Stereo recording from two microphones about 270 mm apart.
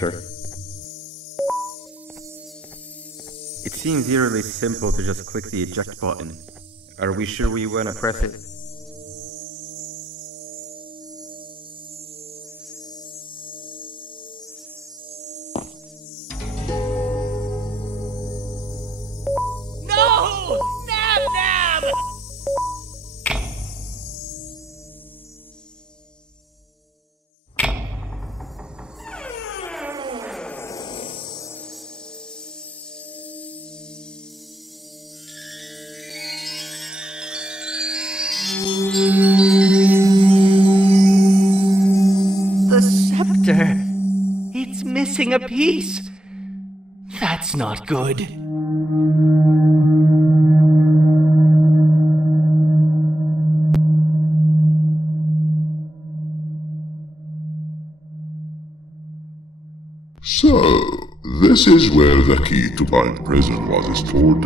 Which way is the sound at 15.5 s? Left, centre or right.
Left.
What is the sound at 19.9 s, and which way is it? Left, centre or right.
Music, right.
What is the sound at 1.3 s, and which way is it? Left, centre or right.
Music, centre.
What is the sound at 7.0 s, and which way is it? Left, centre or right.
Speech, right.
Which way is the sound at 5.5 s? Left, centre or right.
Right.